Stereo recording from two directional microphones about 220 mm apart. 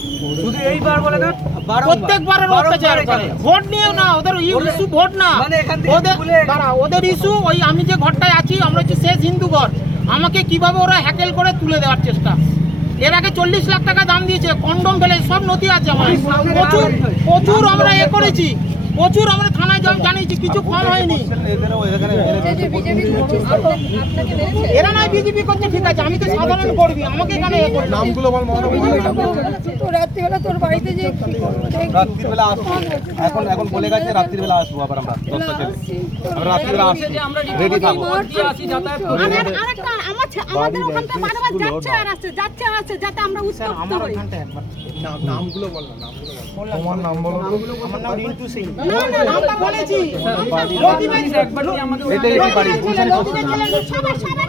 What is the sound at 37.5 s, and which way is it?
Speech, 20° right (ahead or behind).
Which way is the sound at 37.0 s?
5° left (ahead or behind).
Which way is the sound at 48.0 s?
15° right (ahead or behind).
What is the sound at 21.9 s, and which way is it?
Speech, 25° right (ahead or behind).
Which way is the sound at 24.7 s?
10° right (ahead or behind).